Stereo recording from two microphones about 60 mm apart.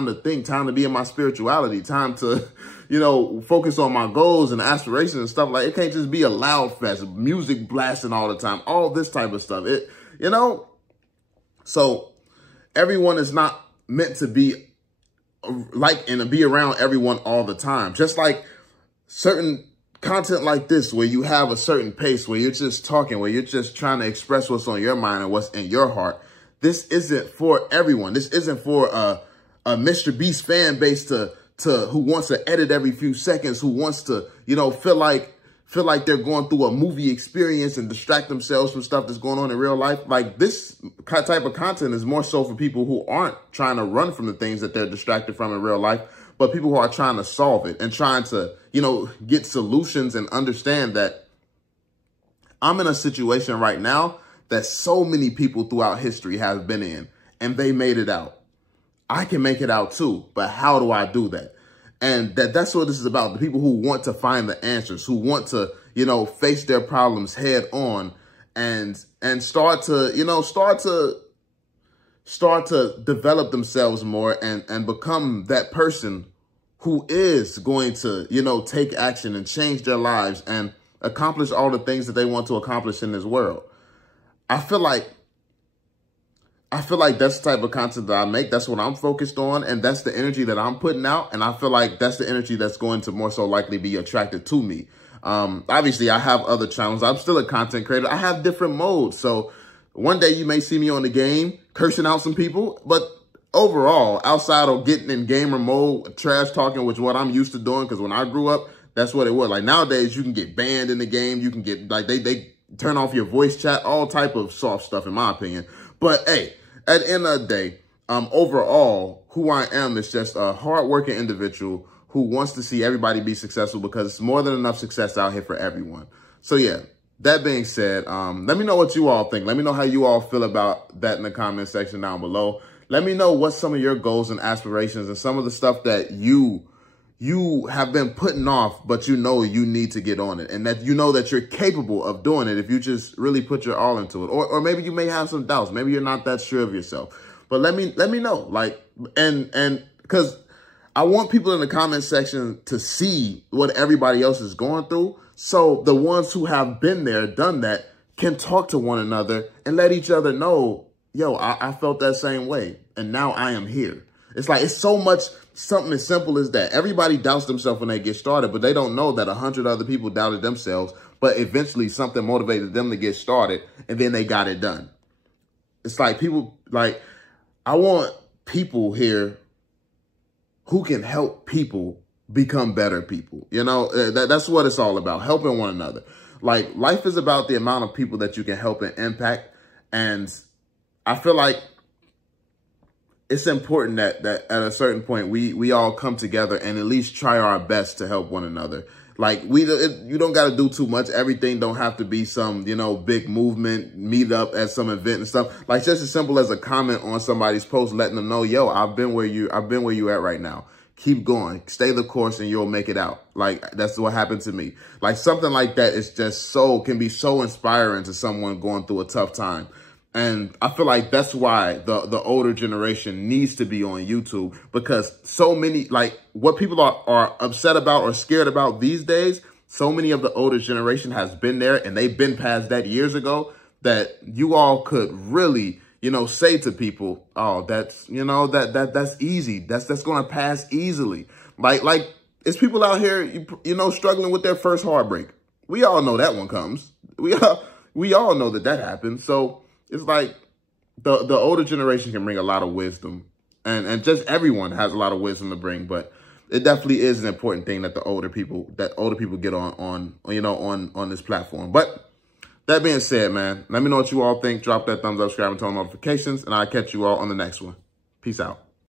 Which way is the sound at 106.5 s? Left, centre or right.
Left.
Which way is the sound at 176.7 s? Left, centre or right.
Left.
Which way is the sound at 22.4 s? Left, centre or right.
Left.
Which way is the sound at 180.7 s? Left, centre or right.
Left.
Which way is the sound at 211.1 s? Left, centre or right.
Left.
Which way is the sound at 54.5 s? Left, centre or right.
Left.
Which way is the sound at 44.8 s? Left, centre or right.
Left.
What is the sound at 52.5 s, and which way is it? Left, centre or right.
A man's voice, left.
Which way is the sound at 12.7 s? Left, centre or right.
Left.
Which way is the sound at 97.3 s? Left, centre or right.
Left.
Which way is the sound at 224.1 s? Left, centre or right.
Left.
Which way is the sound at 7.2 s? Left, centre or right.
Left.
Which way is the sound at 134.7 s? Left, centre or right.
Left.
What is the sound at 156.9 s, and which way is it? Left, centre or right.
Speech, left.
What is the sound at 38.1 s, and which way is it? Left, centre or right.
Speech, left.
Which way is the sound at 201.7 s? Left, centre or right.
Left.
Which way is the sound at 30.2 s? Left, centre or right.
Left.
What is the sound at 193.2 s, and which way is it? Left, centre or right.
Speech, left.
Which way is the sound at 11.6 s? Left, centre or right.
Left.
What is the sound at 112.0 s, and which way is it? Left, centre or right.
Speech, left.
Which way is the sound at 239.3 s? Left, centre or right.
Left.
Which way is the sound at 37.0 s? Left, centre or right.
Left.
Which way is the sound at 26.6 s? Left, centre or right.
Left.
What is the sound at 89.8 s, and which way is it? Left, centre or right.
Speech, left.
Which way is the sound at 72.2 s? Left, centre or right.
Left.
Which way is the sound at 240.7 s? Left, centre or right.
Left.